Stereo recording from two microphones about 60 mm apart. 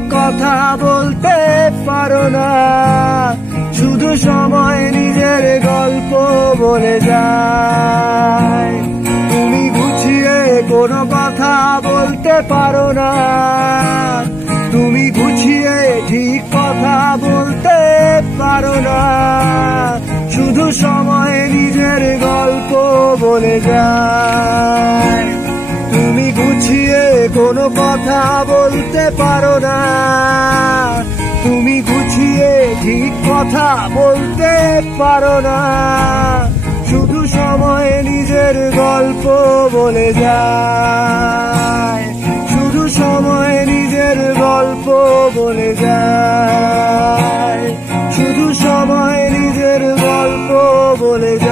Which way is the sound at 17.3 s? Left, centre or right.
Left.